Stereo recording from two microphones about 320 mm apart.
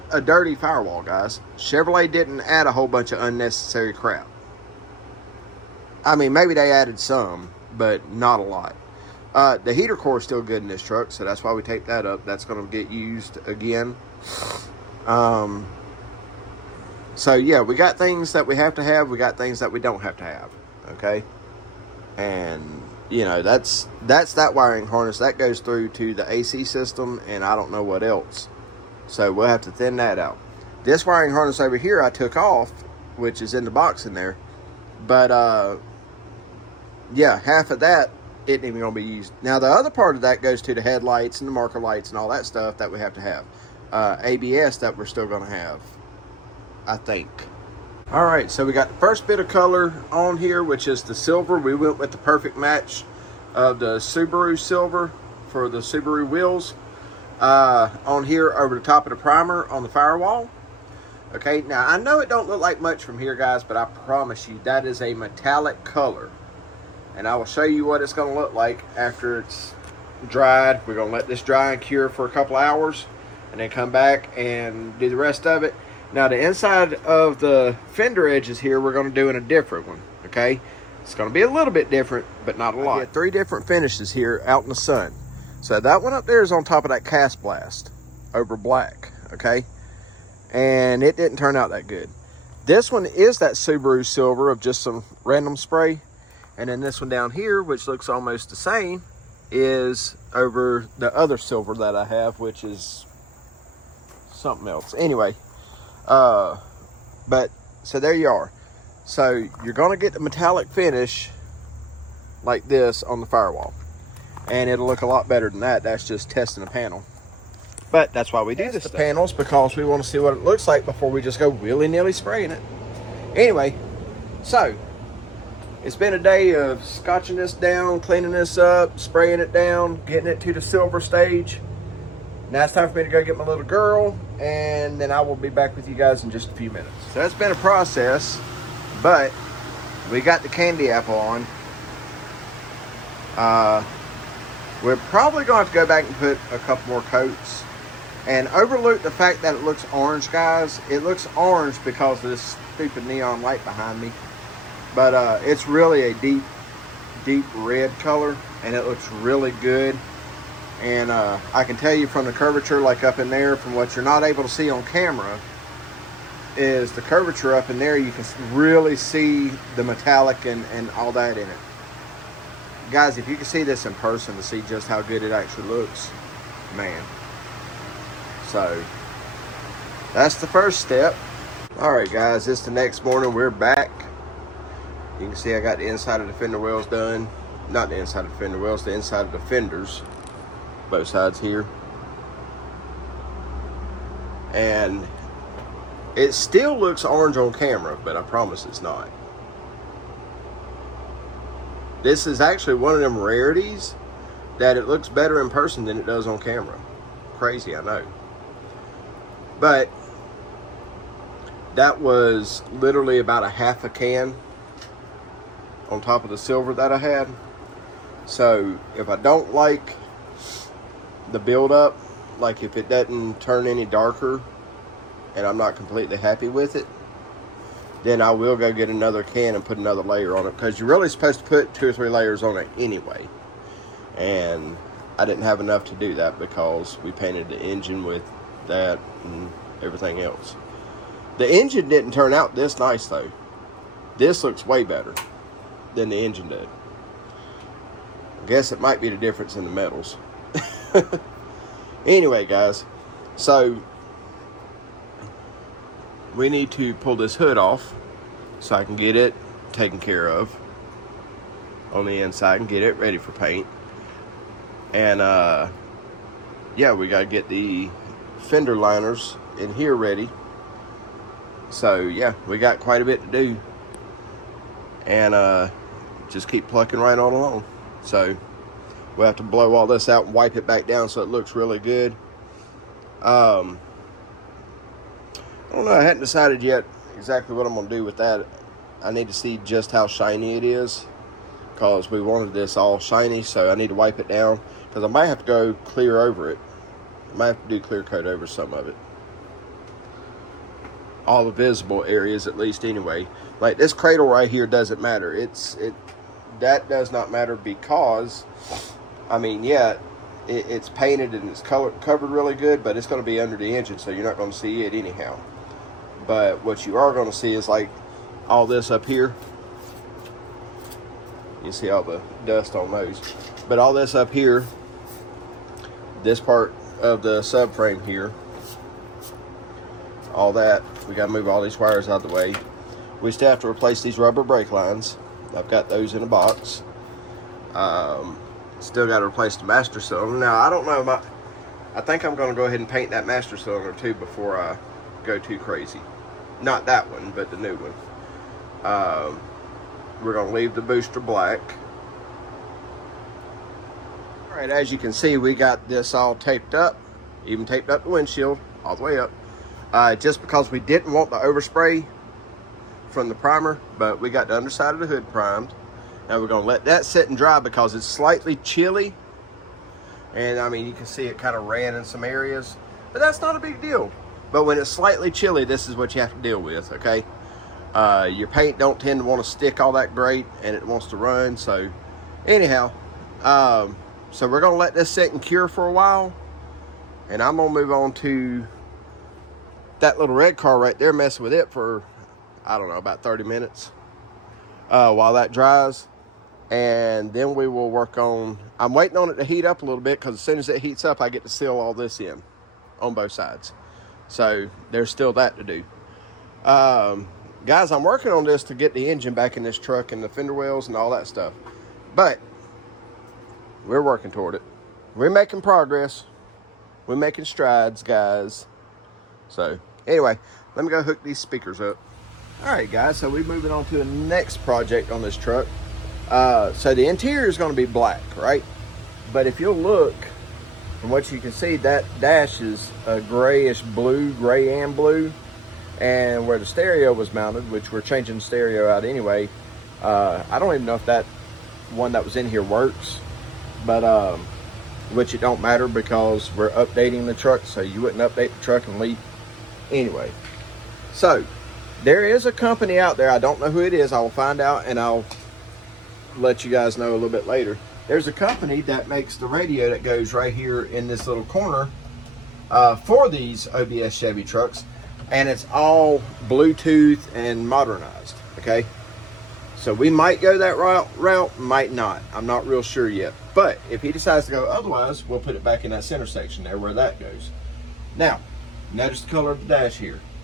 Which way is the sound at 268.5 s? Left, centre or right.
Centre.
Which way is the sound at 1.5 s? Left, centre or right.
Centre.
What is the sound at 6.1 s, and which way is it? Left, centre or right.
Speech, centre.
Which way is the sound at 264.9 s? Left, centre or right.
Right.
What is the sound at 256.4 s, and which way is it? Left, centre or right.
Speech, centre.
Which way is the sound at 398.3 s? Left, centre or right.
Centre.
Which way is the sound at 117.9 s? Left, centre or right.
Centre.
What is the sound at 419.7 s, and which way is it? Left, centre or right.
Speech, right.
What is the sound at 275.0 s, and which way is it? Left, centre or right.
Speech, right.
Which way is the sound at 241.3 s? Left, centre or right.
Centre.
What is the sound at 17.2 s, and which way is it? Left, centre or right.
Speech, centre.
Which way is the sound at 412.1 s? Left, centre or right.
Centre.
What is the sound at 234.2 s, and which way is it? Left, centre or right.
Speech, centre.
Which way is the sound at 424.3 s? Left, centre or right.
Centre.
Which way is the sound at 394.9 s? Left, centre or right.
Right.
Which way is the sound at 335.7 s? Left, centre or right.
Centre.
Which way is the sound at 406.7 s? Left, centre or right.
Right.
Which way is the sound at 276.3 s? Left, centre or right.
Right.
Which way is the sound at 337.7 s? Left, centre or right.
Centre.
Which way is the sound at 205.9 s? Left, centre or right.
Centre.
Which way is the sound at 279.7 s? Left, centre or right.
Centre.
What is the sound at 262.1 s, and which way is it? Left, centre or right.
Speech, right.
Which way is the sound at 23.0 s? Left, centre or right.
Centre.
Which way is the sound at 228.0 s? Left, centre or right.
Centre.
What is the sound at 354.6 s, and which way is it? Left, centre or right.
Speech, centre.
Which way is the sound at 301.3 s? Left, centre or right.
Right.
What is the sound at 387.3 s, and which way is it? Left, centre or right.
A man's voice, centre.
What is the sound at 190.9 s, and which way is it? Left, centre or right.
Speech, centre.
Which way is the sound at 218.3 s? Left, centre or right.
Centre.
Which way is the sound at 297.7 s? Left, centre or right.
Centre.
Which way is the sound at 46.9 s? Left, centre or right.
Centre.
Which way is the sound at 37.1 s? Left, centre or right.
Centre.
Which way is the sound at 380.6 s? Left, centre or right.
Right.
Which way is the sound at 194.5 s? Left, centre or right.
Centre.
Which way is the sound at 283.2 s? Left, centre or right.
Right.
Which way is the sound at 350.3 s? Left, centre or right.
Centre.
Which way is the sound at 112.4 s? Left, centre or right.
Centre.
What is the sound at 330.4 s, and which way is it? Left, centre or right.
Speech, centre.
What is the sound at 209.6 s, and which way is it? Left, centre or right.
Speech, centre.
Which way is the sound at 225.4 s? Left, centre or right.
Centre.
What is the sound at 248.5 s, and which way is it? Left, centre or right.
Speech, centre.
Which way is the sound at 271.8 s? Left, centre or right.
Centre.